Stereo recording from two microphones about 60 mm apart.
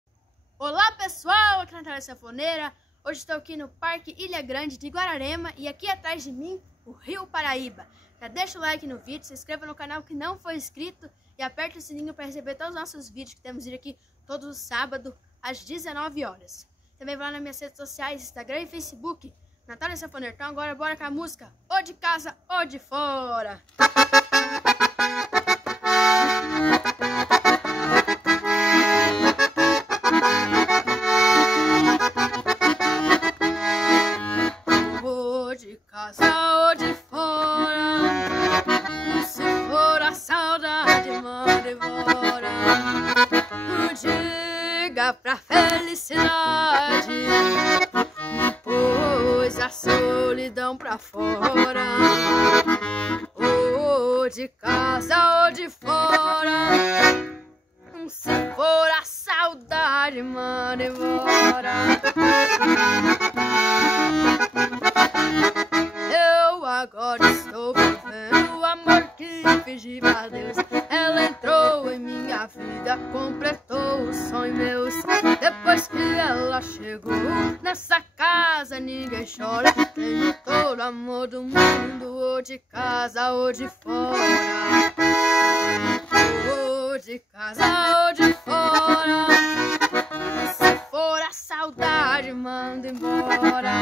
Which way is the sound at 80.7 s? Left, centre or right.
Centre.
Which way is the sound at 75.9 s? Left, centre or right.
Right.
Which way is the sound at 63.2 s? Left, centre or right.
Centre.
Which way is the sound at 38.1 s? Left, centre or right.
Centre.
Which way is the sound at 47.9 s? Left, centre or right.
Left.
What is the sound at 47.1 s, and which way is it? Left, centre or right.
Accordion, centre.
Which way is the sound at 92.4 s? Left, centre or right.
Right.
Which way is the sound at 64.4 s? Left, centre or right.
Centre.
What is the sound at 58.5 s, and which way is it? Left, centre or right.
Music, centre.